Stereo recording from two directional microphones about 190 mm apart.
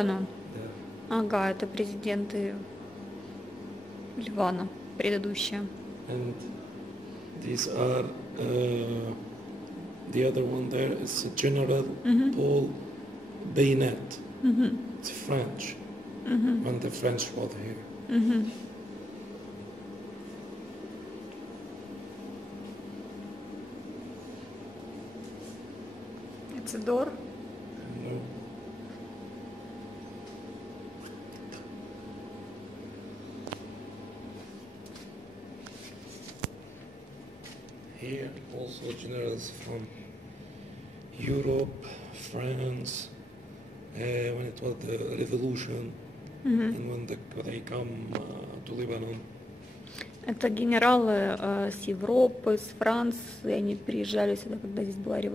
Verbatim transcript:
Да. Ага, это президенты Ливана, предыдущие. And these are uh, the other one there is General mm-hmm. Paul Baynet. Mm-hmm. It's French. Mm-hmm. When the French was here. Mm-hmm. It's a door? No. Here also generals from Europe, France, uh, when it was the revolution, mm-hmm. and when the, they come uh, to Lebanon. Это генералы э, с Европы, с Франции, они приезжали сюда, когда здесь была революция.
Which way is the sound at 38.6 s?
40° right (ahead or behind).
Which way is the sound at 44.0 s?
40° right (ahead or behind).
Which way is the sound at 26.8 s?
Centre (ahead or behind).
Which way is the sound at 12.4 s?
45° right (ahead or behind).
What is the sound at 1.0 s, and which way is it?
A woman's voice, centre (ahead or behind).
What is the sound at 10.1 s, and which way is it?
Speech, 45° right (ahead or behind).